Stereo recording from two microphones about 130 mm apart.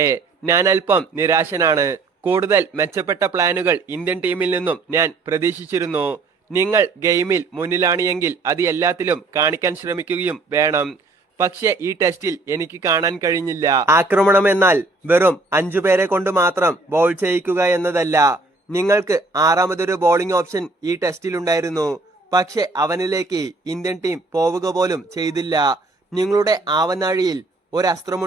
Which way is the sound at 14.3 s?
15° right (ahead or behind).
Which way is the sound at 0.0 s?
25° right (ahead or behind).